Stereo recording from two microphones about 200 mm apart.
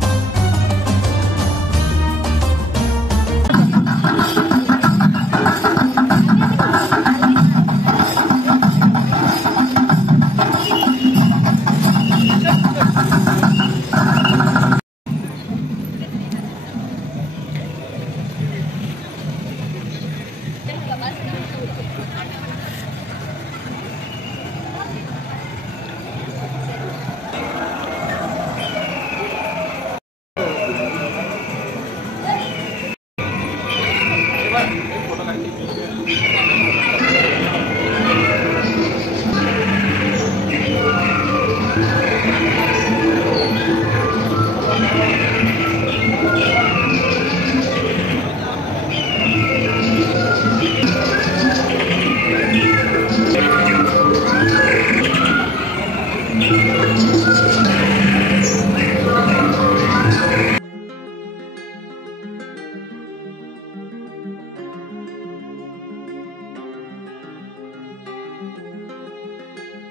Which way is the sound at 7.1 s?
20° right (ahead or behind).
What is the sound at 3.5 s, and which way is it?
Music, 20° left (ahead or behind).